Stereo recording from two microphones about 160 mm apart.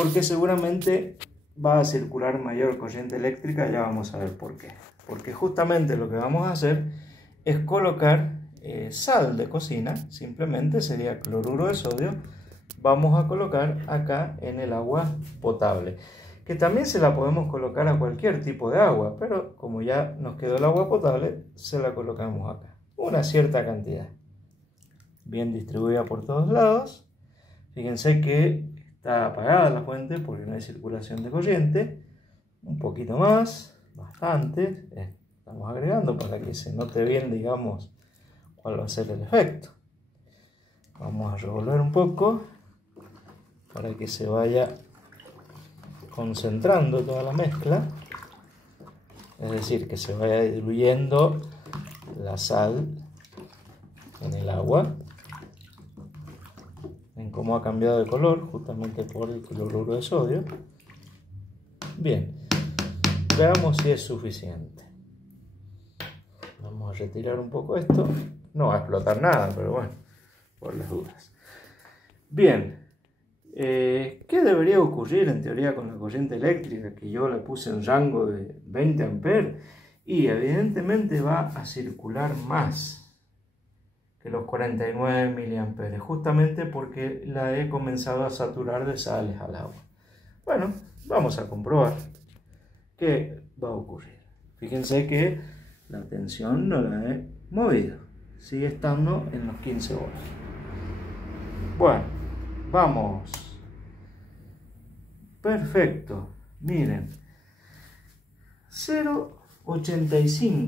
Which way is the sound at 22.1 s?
25° left (ahead or behind).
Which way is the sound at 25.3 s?
25° left (ahead or behind).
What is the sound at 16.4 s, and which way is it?
Speech, 20° left (ahead or behind).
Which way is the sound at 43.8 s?
30° left (ahead or behind).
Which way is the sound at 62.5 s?
Centre (ahead or behind).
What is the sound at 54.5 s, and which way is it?
Speech, 30° left (ahead or behind).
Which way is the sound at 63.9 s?
25° left (ahead or behind).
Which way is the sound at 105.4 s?
20° left (ahead or behind).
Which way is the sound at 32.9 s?
25° left (ahead or behind).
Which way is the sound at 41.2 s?
25° left (ahead or behind).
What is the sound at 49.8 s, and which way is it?
Speech, 30° left (ahead or behind).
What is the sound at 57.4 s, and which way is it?
Speech, 35° left (ahead or behind).